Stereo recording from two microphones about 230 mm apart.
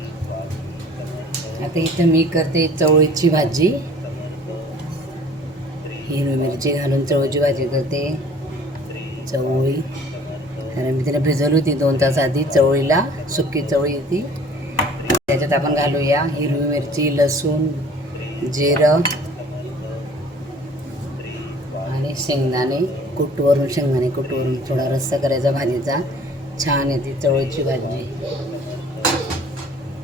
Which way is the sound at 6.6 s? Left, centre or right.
Centre.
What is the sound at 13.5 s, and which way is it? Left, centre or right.
A woman's voice, centre.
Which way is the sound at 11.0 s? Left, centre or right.
Centre.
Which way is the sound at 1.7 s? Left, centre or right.
Centre.